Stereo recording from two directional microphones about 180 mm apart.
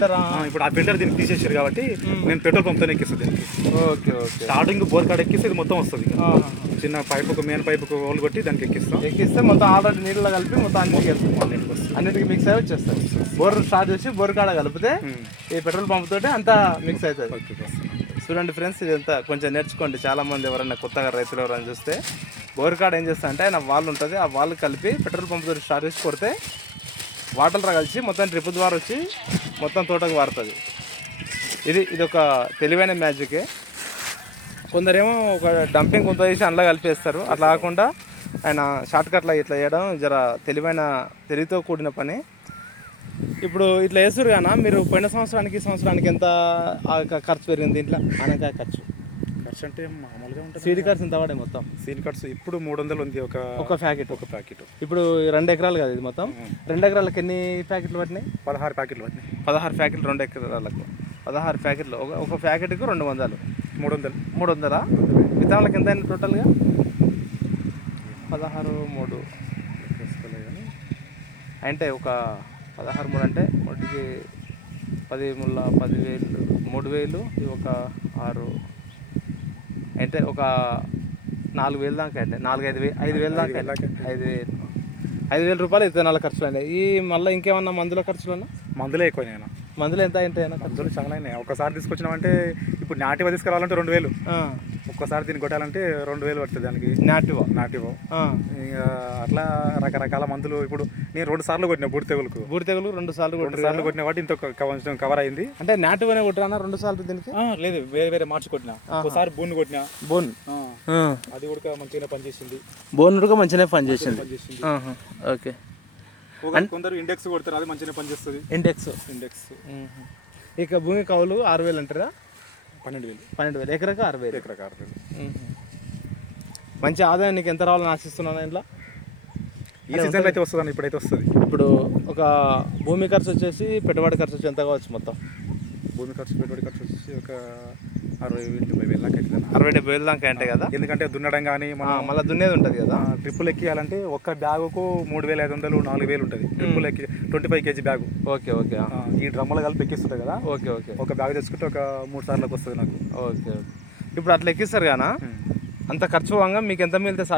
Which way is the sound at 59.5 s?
10° left (ahead or behind).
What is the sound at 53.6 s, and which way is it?
Speech, 30° left (ahead or behind).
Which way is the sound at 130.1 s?
5° right (ahead or behind).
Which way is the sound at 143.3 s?
20° right (ahead or behind).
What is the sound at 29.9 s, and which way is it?
Speech, 20° left (ahead or behind).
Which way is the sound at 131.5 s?
30° left (ahead or behind).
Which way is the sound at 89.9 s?
25° left (ahead or behind).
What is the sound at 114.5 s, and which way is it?
Speech, 5° left (ahead or behind).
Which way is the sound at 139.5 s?
20° left (ahead or behind).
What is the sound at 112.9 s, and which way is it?
Speech, 40° left (ahead or behind).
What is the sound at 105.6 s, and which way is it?
Speech, 25° left (ahead or behind).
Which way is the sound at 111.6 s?
50° left (ahead or behind).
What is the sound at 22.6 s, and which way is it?
Speech, 15° left (ahead or behind).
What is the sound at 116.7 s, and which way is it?
Speech, 50° left (ahead or behind).